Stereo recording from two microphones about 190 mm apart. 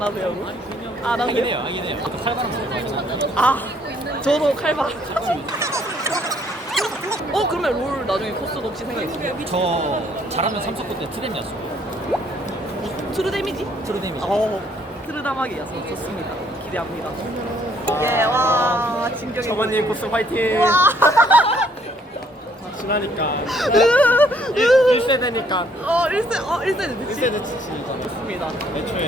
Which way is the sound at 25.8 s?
5° right (ahead or behind).